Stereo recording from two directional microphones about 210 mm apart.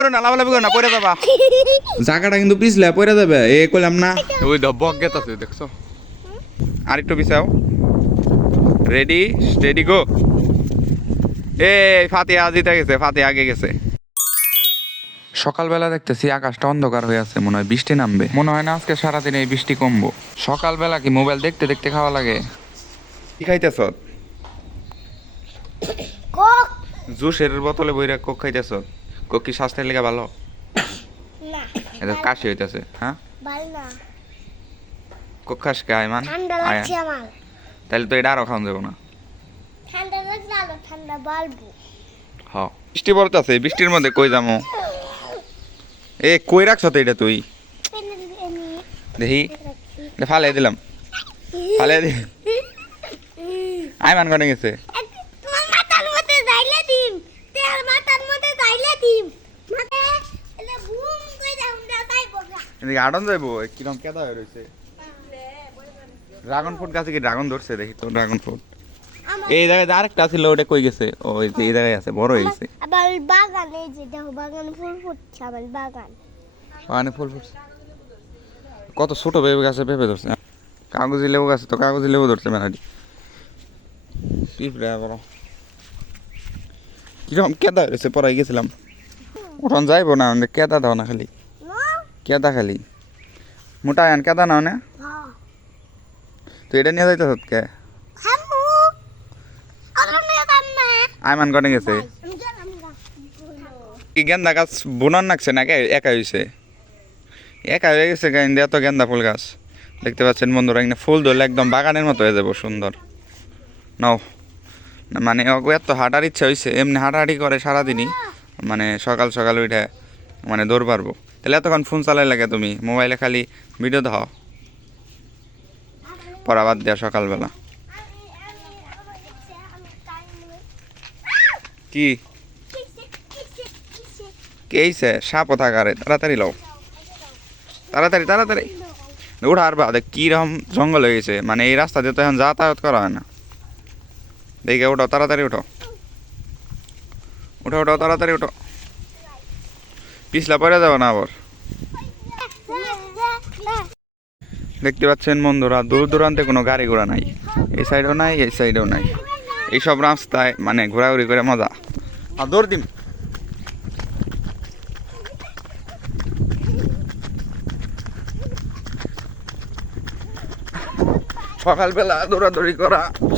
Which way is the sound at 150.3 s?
5° right (ahead or behind).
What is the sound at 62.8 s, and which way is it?
Speech, 10° left (ahead or behind).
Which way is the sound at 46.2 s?
5° right (ahead or behind).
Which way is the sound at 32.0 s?
10° right (ahead or behind).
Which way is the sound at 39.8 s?
25° right (ahead or behind).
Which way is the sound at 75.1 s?
15° right (ahead or behind).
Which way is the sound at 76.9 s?
20° left (ahead or behind).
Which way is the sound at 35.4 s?
Centre (ahead or behind).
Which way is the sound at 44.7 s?
15° left (ahead or behind).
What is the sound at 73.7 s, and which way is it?
Speech, 10° left (ahead or behind).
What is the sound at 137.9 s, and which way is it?
A man's voice, centre (ahead or behind).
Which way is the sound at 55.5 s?
10° left (ahead or behind).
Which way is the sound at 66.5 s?
15° right (ahead or behind).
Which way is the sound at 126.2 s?
5° right (ahead or behind).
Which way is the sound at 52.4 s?
5° left (ahead or behind).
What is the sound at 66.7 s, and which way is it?
Speech, centre (ahead or behind).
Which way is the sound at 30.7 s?
Centre (ahead or behind).